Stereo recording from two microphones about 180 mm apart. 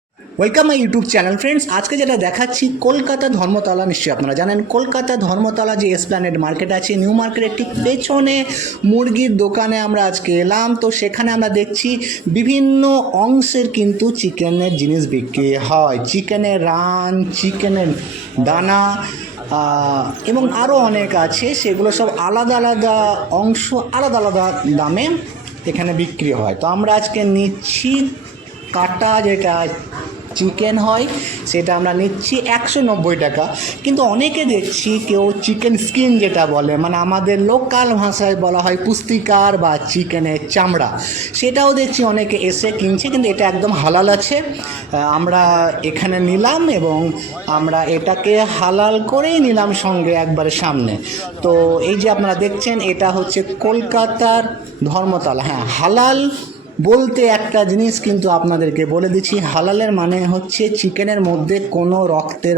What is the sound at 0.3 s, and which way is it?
Speech, 50° right (ahead or behind).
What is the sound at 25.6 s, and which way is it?
A woman's voice, 40° right (ahead or behind).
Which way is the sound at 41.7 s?
35° right (ahead or behind).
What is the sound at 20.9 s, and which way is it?
A woman's voice, 45° right (ahead or behind).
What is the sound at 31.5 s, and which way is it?
A woman's voice, 45° right (ahead or behind).